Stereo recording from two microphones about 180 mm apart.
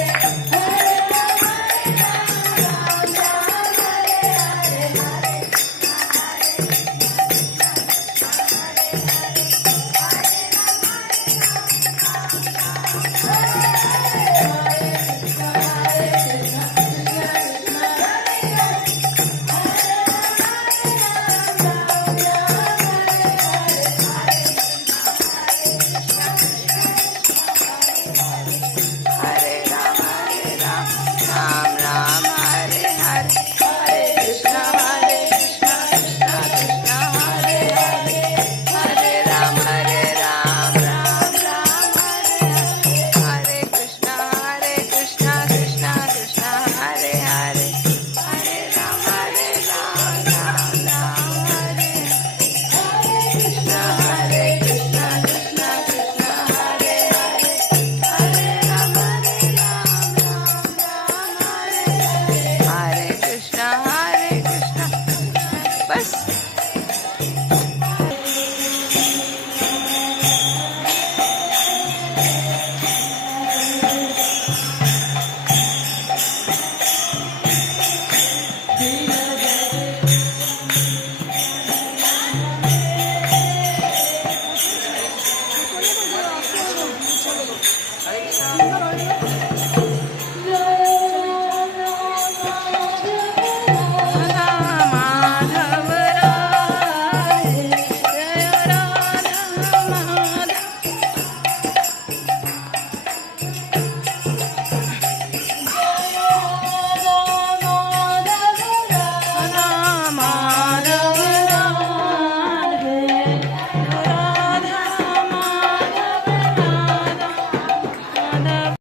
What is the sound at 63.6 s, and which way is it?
Music, centre (ahead or behind).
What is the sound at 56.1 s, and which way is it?
Music, 60° left (ahead or behind).